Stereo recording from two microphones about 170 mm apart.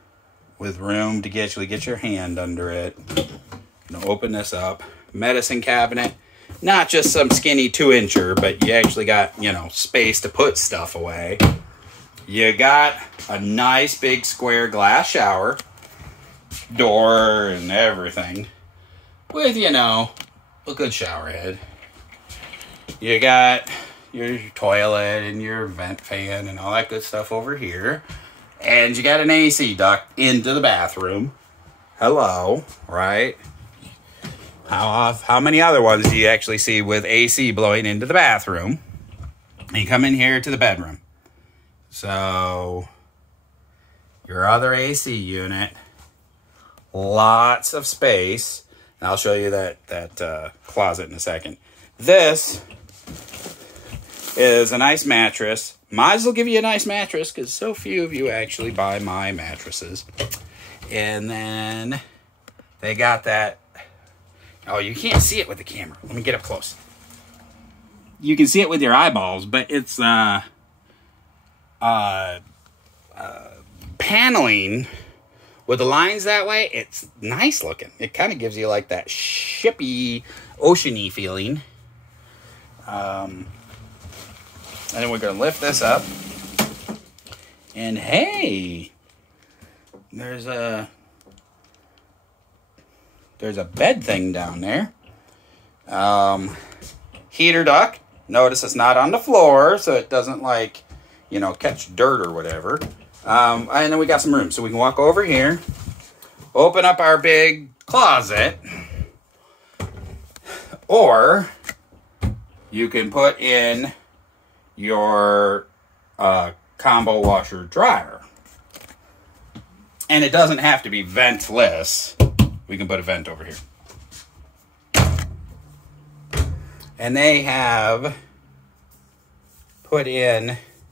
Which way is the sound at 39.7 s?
5° left (ahead or behind).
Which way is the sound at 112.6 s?
15° left (ahead or behind).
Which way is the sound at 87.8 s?
15° right (ahead or behind).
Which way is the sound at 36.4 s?
5° right (ahead or behind).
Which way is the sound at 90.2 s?
10° right (ahead or behind).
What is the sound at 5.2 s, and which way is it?
Speech, centre (ahead or behind).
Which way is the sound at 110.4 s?
5° left (ahead or behind).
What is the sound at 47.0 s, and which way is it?
Speech, 20° left (ahead or behind).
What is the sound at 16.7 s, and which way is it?
Speech, 30° right (ahead or behind).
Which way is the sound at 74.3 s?
10° right (ahead or behind).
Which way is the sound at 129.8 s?
10° left (ahead or behind).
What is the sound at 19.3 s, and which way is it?
Speech, 30° right (ahead or behind).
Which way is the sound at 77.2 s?
20° right (ahead or behind).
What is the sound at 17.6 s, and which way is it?
Speech, 20° right (ahead or behind).